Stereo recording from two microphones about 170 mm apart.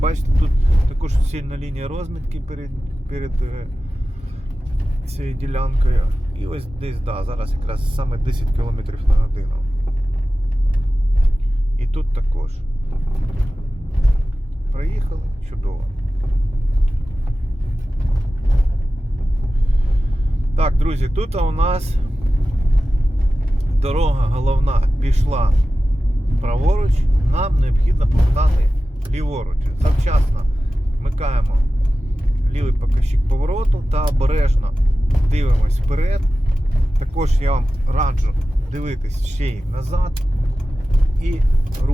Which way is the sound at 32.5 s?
40° right (ahead or behind).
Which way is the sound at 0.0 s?
45° right (ahead or behind).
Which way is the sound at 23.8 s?
40° right (ahead or behind).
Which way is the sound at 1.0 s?
40° right (ahead or behind).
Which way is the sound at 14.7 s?
45° right (ahead or behind).